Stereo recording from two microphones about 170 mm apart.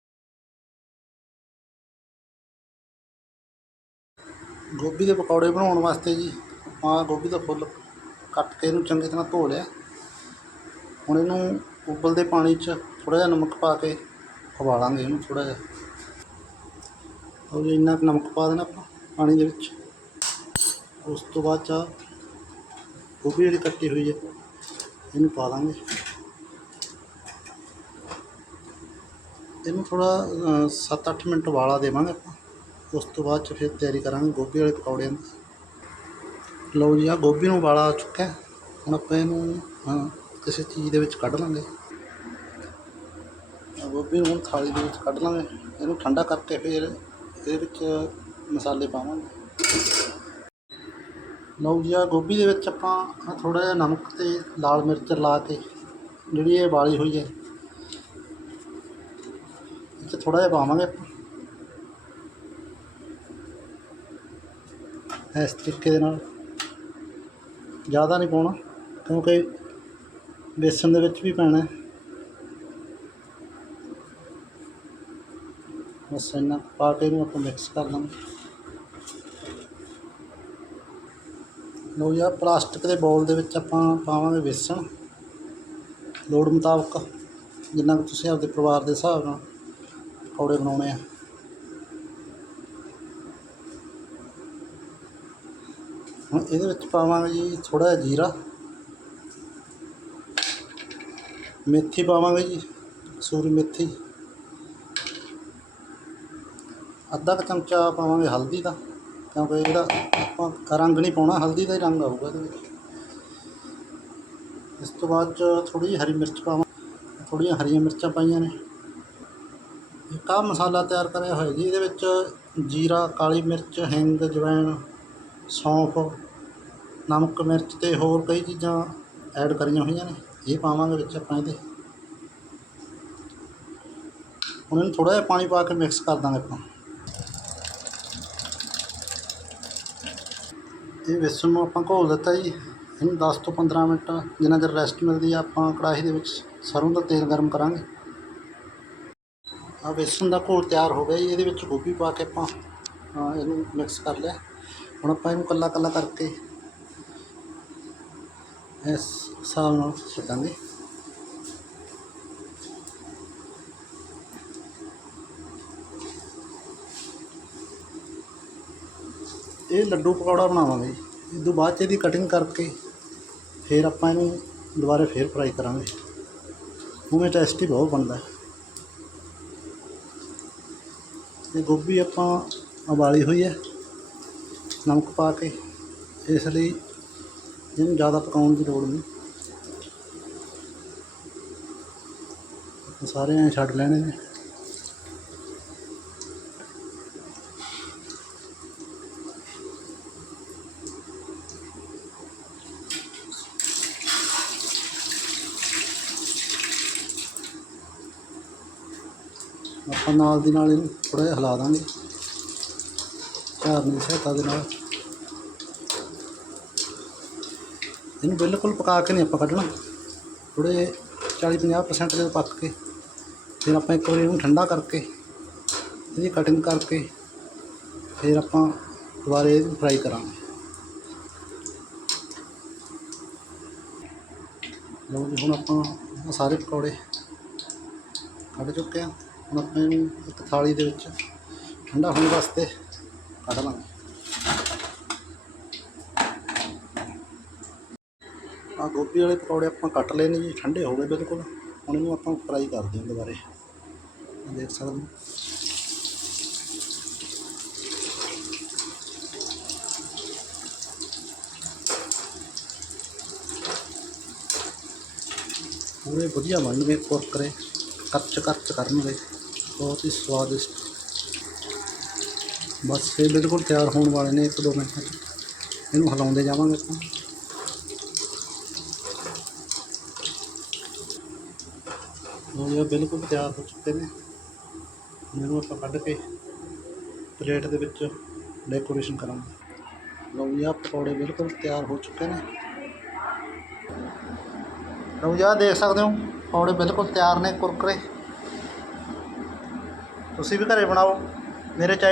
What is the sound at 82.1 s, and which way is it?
Speech, 5° left (ahead or behind).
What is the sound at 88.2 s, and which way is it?
Speech, centre (ahead or behind).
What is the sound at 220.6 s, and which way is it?
Speech, 5° left (ahead or behind).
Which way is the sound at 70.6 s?
15° left (ahead or behind).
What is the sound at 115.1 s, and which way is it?
Speech, 15° right (ahead or behind).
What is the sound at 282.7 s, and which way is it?
A man's voice, centre (ahead or behind).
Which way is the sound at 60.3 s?
15° left (ahead or behind).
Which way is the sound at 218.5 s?
5° left (ahead or behind).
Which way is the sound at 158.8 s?
10° left (ahead or behind).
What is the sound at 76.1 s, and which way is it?
Speech, 10° left (ahead or behind).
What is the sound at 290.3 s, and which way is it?
A man's voice, 5° left (ahead or behind).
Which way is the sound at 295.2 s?
Centre (ahead or behind).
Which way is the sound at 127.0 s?
Centre (ahead or behind).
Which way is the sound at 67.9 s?
5° left (ahead or behind).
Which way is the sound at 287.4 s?
Centre (ahead or behind).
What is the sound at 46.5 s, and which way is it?
Speech, centre (ahead or behind).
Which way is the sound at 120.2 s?
5° left (ahead or behind).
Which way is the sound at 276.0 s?
Centre (ahead or behind).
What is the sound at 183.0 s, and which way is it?
Speech, 5° left (ahead or behind).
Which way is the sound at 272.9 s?
5° left (ahead or behind).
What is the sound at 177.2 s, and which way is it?
A man's voice, 15° left (ahead or behind).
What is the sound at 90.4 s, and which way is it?
Speech, 5° right (ahead or behind).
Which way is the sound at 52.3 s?
5° left (ahead or behind).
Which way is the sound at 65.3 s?
5° left (ahead or behind).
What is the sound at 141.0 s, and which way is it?
Speech, centre (ahead or behind).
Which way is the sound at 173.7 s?
15° left (ahead or behind).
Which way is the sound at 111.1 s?
5° right (ahead or behind).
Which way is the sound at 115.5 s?
Centre (ahead or behind).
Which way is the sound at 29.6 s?
Centre (ahead or behind).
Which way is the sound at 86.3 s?
Centre (ahead or behind).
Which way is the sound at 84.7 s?
5° right (ahead or behind).